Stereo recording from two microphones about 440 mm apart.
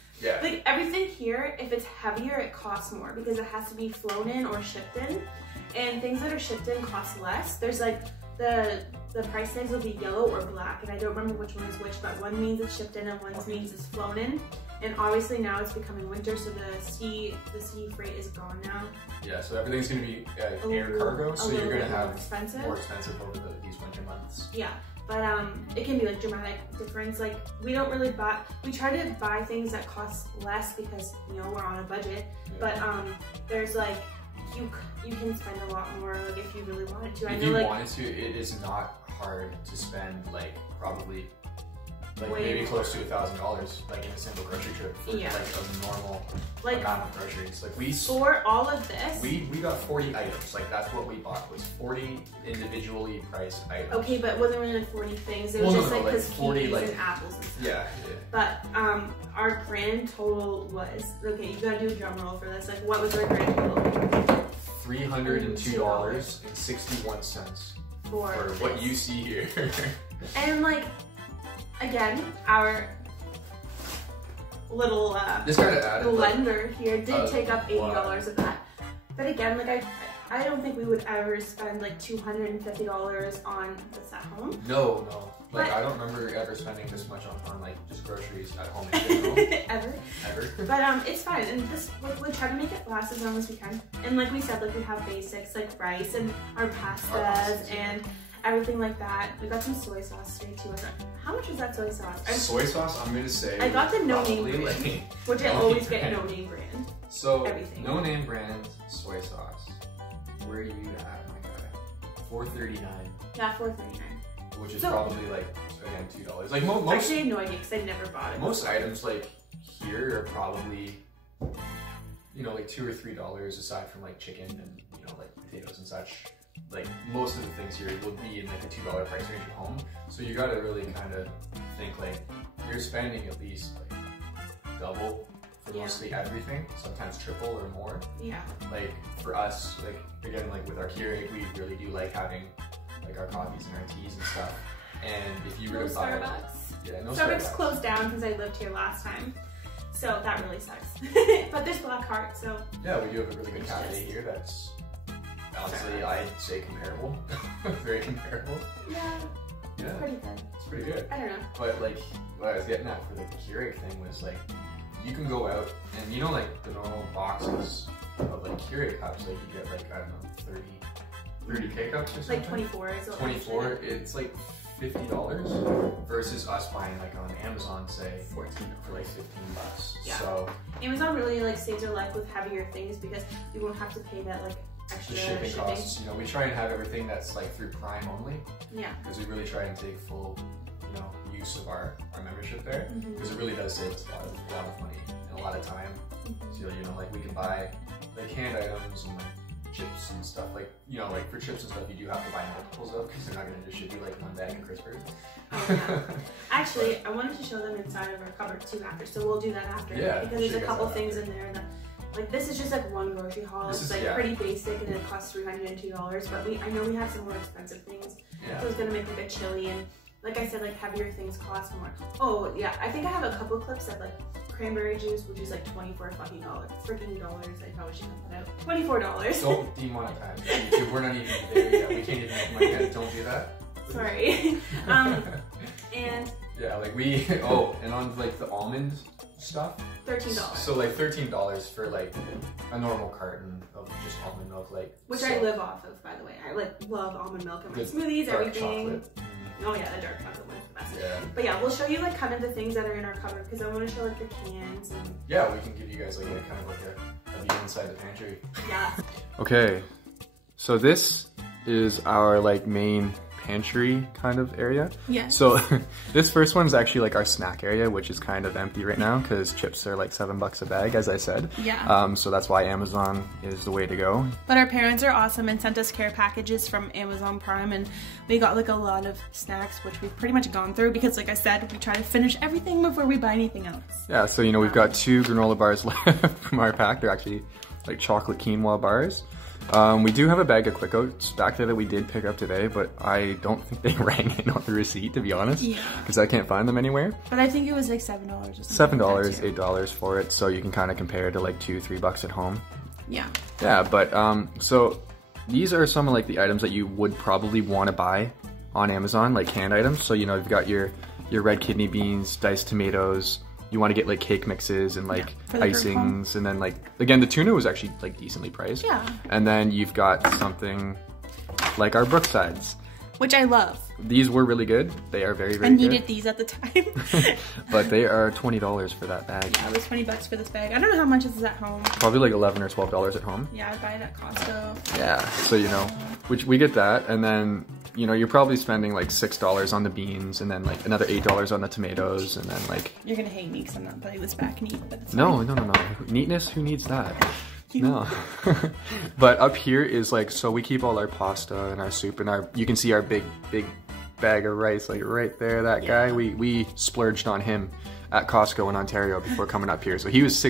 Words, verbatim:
Yeah. Like everything here, if it's heavier, it costs more because it has to be flown in or shipped in. And things that are shipped in cost less. There's like the the price tags will be yellow or black, and I don't remember which one is which, but one means it's shipped in and one means it's flown in. And obviously now it's becoming winter, so the sea the sea freight is gone now. Yeah, so everything's gonna be uh, air cargo, so you're gonna have more expensive. more expensive over the, these winter months. Yeah, but um, it can be like dramatic difference. Like we don't really buy, we try to buy things that cost less because you know we're on a budget. Yeah. But um, there's like you you can spend a lot more like if you really wanted to. I if know, you like, wanted to, it is not hard to spend like probably. Like Way maybe more. close to a thousand dollars, like in a simple grocery trip for yeah. like a normal like, amount of groceries. Like we for all of this, we we got forty items. Like that's what we bought was forty individually priced items. Okay, but it wasn't really like forty things. It was well, just no, like because like forty like and apples and stuff. Yeah, yeah. But um, our grand total was okay. You gotta do a drum roll for this. Like, what was our grand total? Three hundred and two dollars and sixty-one cents for, for what you see here. And like. Again, our little uh, this kind of added, blender like, here did uh, take up eighty dollars wow. of that. But again, like I, I don't think we would ever spend like two hundred and fifty dollars on this at home. No, no. Like but, I don't remember ever spending this much on, on like just groceries at home in general. Ever. Ever. But um, it's fine, and this like, we'll try to make it last as long as we can. And like we said, like we have basics like rice and our pastas, our pastas and. Everything like that. We got some soy sauce today too. How much was that soy sauce? I'm, soy sauce, I'm gonna say. I got the no name brand, like, which I always get no name brand. So everything. No name brand soy sauce. Where are you at, my guy? four thirty-nine. Yeah, four thirty-nine. Which is so, probably like again two dollars. Like mo most. Actually, I have no idea because I never bought it. Most items like here are probably, you know, like two or three dollars aside from like chicken and you know like potatoes and such. Like most of the things here will be in like a two dollar price range at home. So you gotta really kind of think like you're spending at least like double for yeah. mostly everything, sometimes triple or more. Yeah. Like for us, like again, like with our Keurig, we really do like having like our coffees and our teas and stuff. And if you were no to buy Starbucks. Yeah, no Starbucks. Starbucks closed down since I lived here last time. So that really sucks. But there's Black Heart, so. Yeah, we do have a really good cafe here that's honestly, I'd say comparable. Very comparable. Yeah. Yeah. It's pretty good. It's pretty good. I don't know. But like, what I was getting at for the Keurig thing was like, you can go out and you know like the normal boxes of like Keurig cups, like you get like, I don't know, thirty, thirty K cups or something? Like twenty-four. So twenty-four, it's like fifty dollars versus us buying like on Amazon, say, fourteen for like fifteen bucks. Yeah. So Amazon really like saves our life with heavier things because we won't have to pay that like extra the shipping, shipping costs. You know, we try and have everything that's like through Prime only. Yeah. Because we really try and take full, you know, use of our, our membership there. Because mm-hmm. it really does save us a lot of, a lot of money and a lot of time. Mm-hmm. So, you know, like we can buy the canned items and like chips and stuff, like, you know, like for chips and stuff, you do have to buy multiples of because they're not going to just ship you like one bag of Crispers. Oh, yeah. Actually, but, I wanted to show them inside of our cupboard too after, so we'll do that after. Yeah, because there's a couple things after. in there that, like, this is just like one grocery haul. This it's is, like yeah. pretty basic and it costs three hundred two dollars, but we I know we have some more expensive things. Yeah. So it's going to make like a chili, and like I said, like heavier things cost more. Oh yeah, I think I have a couple clips of like cranberry juice, which is like twenty-four fucking dollars. Freaking dollars. I probably should cut that out. twenty-four dollars. Don't demonetize YouTube. We're not even there yet. We can't even make money yet. Don't do that. Please. Sorry. um, and yeah, like we oh, and on like the almond stuff. Thirteen dollars. So like thirteen dollars for like a normal carton of just almond milk, like which so. I live off of, by the way. I like love almond milk in my smoothies, everything. Chocolate. Oh yeah, the dark chocolate one is the best. Yeah. But yeah, we'll show you like kind of the things that are in our cupboard because I want to show like the cans and yeah, we can give you guys like a kind of like a, a view inside the pantry. Yeah. Okay, so this is our like main pantry kind of area. Yeah. So this first one is actually like our snack area, which is kind of empty right now because chips are like seven bucks a bag, as I said. Yeah. Um, so that's why Amazon is the way to go. But our parents are awesome and sent us care packages from Amazon Prime, and we got like a lot of snacks, which we've pretty much gone through because, like I said, we try to finish everything before we buy anything else. Yeah. So you know we've got two granola bars left from our pack. They're actually like chocolate quinoa bars. Um, we do have a bag of Quick Oats back there that we did pick up today, but I don't think they rang in on the receipt, to be honest, because yeah. I can't find them anywhere. But I think it was like seven dollars or something. seven dollars, like eight dollars for it, so you can kind of compare to like two, three bucks at home. Yeah. Yeah, but um, so these are some of like the items that you would probably want to buy on Amazon, like canned items. So, you know, you've got your, your red kidney beans, diced tomatoes. You want to get like cake mixes and like yeah, icings, and then like, again, the tuna was actually like decently priced. Yeah. And then you've got something like our Brooksides. Which I love. These were really good. They are very, very good. I needed good. these at the time. But they are twenty dollars for that bag. Yeah, it was twenty bucks for this bag. I don't know how much this is at home. Probably like eleven or twelve dollars at home. Yeah, I buy it at Costco. Yeah, so you know, which we get that, and then you know, you're probably spending like six dollars on the beans, and then like another eight dollars on the tomatoes, and then like... You're gonna hate me because I'm not putting this back neat, but it's No, fine. no, no, no. Neatness? Who needs that? You. No. But up here is like, so we keep all our pasta and our soup and our... You can see our big, big bag of rice, like right there, that yeah. guy. We, we splurged on him at Costco in Ontario before coming up here. So he was six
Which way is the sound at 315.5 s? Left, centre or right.
Centre.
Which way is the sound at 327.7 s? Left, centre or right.
Centre.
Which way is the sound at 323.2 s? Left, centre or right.
Centre.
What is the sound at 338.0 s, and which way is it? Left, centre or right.
Speech, centre.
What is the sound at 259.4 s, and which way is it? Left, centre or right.
Speech, centre.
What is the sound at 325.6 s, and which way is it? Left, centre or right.
Speech, right.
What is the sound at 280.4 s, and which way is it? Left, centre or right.
A woman's voice, right.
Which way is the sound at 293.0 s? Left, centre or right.
Centre.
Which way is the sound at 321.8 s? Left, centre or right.
Centre.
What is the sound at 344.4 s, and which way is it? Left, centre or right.
Speech, right.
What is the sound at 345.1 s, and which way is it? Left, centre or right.
Speech, centre.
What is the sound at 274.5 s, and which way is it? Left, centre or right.
A woman's voice, right.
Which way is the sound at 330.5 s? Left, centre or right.
Right.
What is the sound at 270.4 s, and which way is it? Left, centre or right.
Speech, centre.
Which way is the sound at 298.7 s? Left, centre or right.
Centre.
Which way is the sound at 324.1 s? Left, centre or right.
Centre.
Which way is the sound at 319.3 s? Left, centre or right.
Centre.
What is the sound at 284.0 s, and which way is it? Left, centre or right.
Speech, centre.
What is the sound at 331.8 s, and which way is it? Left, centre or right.
Speech, centre.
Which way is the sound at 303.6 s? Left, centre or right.
Centre.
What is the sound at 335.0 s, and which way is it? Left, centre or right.
Speech, centre.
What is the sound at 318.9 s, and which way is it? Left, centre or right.
Speech, right.